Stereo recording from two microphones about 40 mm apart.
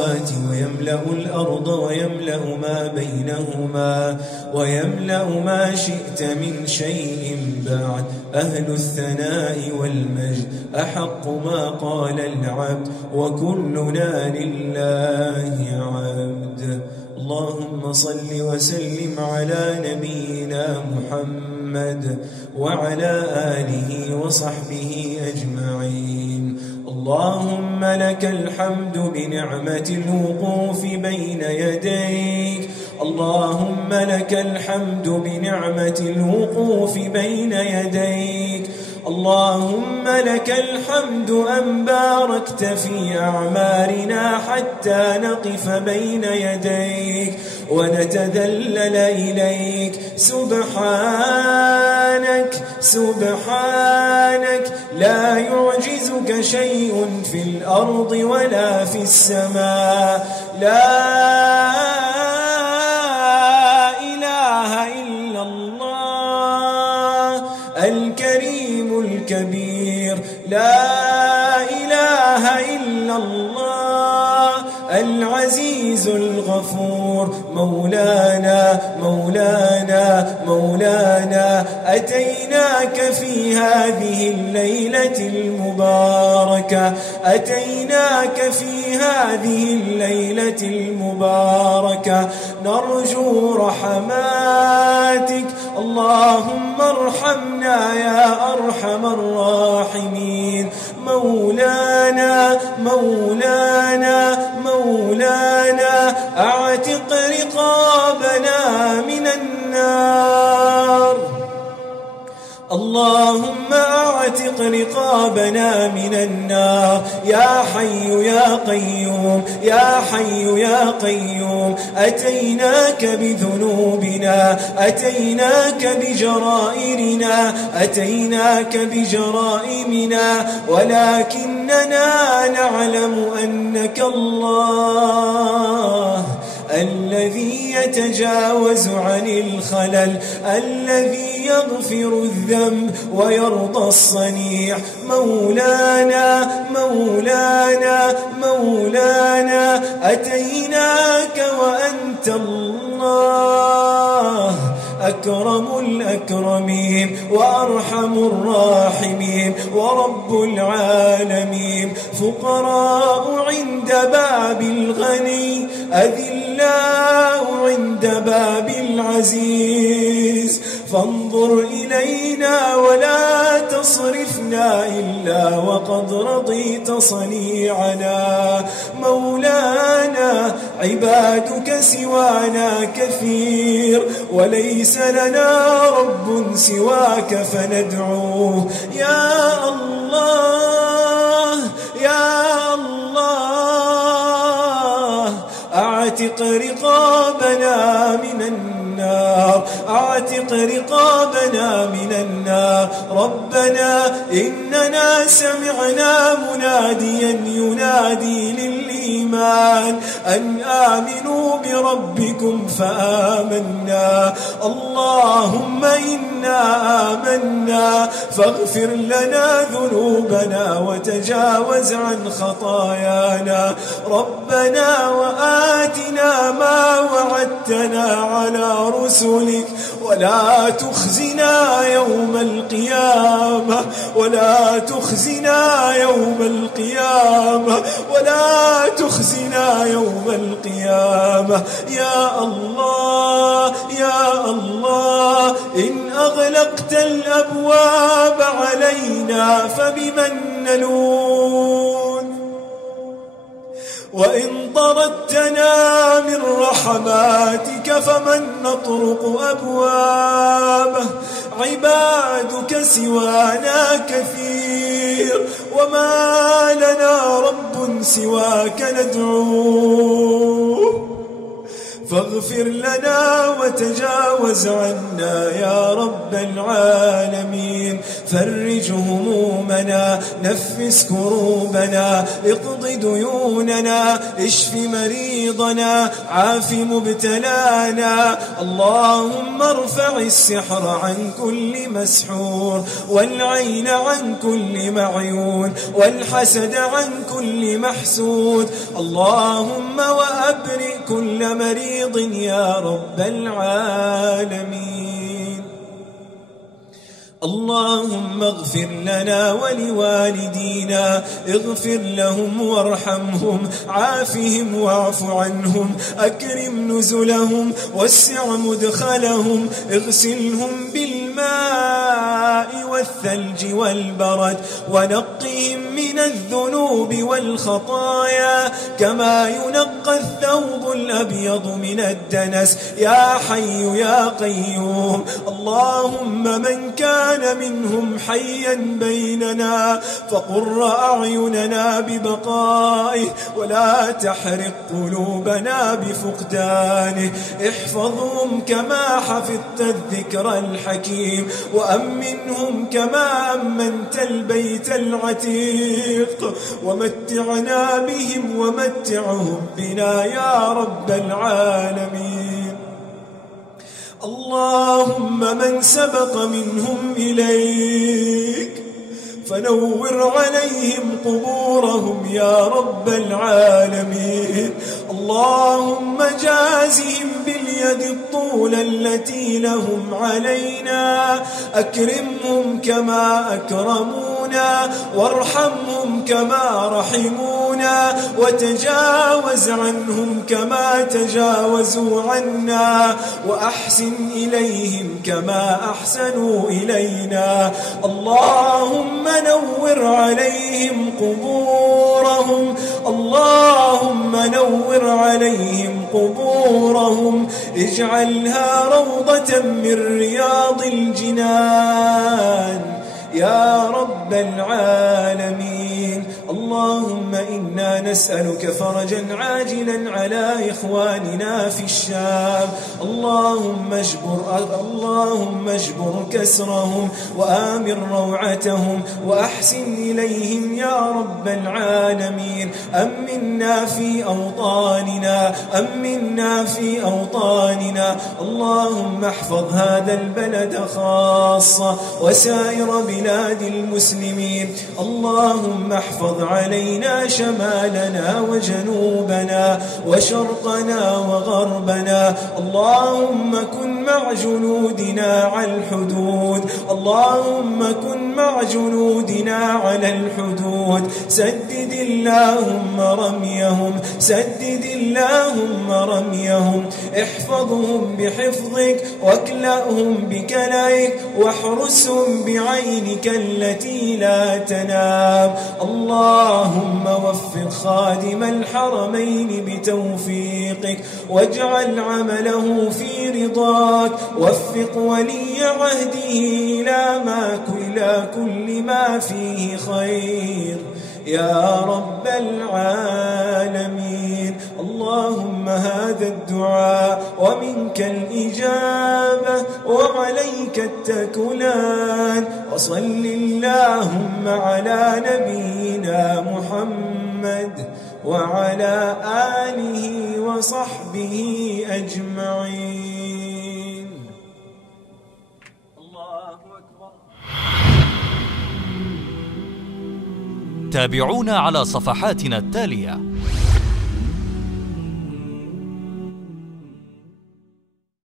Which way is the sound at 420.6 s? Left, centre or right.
Left.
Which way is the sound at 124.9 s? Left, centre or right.
Left.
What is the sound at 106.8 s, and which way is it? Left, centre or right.
Music, left.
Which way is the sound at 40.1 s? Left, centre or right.
Left.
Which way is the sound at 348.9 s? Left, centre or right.
Centre.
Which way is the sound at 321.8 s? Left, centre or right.
Left.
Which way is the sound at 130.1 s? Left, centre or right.
Left.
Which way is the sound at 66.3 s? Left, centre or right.
Left.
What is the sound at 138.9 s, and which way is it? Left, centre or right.
Music, left.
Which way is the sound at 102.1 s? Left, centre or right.
Centre.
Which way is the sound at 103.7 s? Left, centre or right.
Left.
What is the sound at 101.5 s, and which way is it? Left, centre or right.
Mantra, left.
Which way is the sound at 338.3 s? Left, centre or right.
Centre.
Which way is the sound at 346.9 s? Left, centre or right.
Left.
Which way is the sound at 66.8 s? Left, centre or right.
Centre.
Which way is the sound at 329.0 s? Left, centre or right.
Centre.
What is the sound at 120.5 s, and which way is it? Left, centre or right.
Mantra, left.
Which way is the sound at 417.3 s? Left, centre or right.
Centre.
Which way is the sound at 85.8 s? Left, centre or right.
Left.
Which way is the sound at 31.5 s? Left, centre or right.
Centre.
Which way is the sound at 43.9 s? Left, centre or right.
Centre.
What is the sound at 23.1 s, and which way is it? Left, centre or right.
Mantra, left.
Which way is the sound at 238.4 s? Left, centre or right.
Left.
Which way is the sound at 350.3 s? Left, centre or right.
Centre.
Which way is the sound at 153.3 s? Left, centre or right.
Left.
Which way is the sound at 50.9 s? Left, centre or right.
Left.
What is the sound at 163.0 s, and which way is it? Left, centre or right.
Music, left.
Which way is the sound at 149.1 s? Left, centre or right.
Left.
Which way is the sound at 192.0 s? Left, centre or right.
Left.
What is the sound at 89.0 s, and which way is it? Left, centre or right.
Chant, left.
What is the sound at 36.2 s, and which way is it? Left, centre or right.
Music, left.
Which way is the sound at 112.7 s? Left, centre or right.
Centre.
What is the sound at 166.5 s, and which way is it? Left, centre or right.
Music, left.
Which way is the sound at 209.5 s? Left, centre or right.
Centre.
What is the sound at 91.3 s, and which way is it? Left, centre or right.
Chant, left.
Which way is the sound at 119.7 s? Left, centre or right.
Left.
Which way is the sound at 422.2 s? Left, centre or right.
Left.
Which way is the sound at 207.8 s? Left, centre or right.
Left.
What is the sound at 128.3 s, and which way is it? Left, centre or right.
Mantra, left.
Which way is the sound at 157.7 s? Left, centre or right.
Centre.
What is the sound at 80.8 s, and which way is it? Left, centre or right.
Chant, centre.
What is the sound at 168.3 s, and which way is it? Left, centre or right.
Chant, centre.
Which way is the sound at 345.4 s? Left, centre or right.
Centre.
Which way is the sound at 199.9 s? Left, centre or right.
Centre.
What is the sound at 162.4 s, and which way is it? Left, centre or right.
Mantra, left.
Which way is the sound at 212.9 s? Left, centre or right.
Centre.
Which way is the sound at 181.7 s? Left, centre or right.
Left.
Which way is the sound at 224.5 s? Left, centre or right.
Left.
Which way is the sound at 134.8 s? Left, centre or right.
Left.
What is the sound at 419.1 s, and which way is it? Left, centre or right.
Music, centre.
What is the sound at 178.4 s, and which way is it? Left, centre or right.
Mantra, left.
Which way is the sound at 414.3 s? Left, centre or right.
Centre.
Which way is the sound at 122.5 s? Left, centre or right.
Left.